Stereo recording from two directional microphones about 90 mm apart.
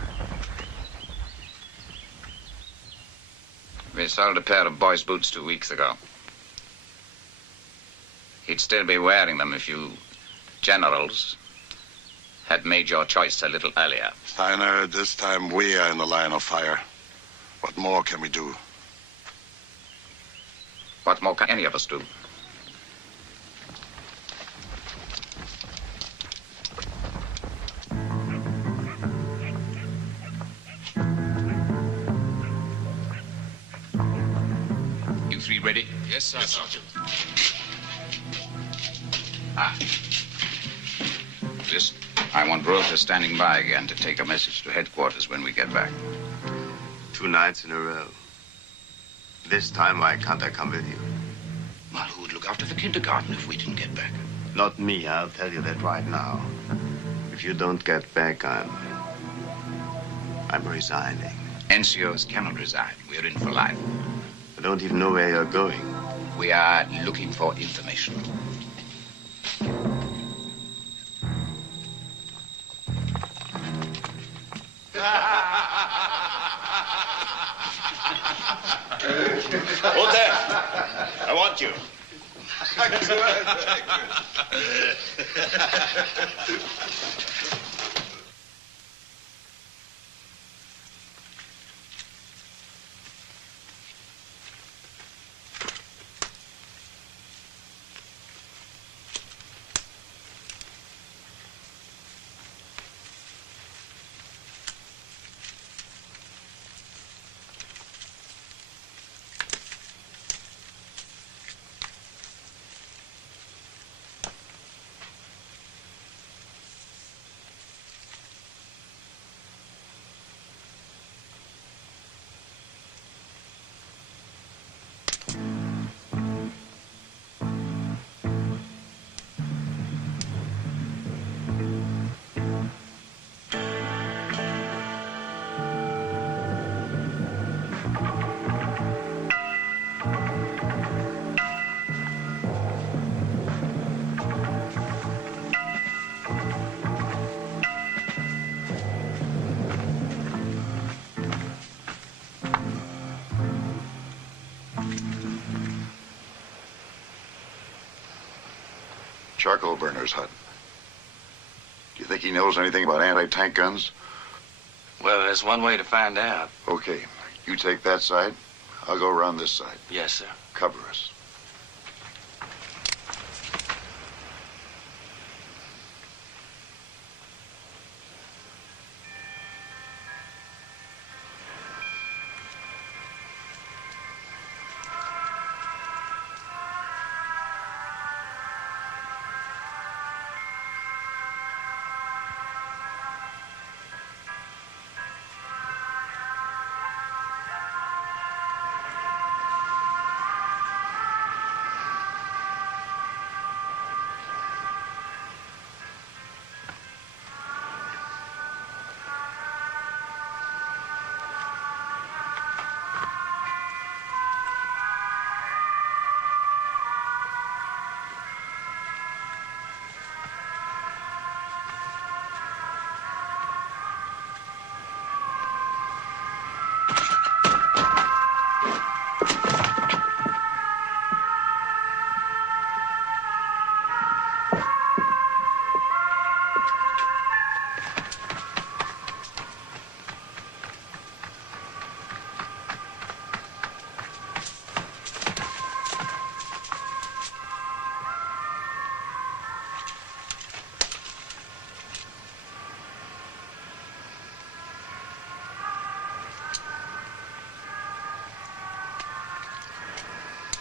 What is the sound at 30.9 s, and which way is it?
Music, 30° right (ahead or behind).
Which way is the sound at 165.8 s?
20° right (ahead or behind).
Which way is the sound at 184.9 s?
20° right (ahead or behind).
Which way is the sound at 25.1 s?
15° right (ahead or behind).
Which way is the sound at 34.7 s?
20° right (ahead or behind).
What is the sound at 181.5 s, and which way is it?
Train, 30° right (ahead or behind).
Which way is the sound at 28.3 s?
30° right (ahead or behind).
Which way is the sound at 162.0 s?
20° right (ahead or behind).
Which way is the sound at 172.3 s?
20° right (ahead or behind).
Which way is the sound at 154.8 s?
15° right (ahead or behind).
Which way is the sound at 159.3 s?
20° right (ahead or behind).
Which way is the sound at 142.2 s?
25° right (ahead or behind).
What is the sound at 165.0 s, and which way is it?
Speech, 20° right (ahead or behind).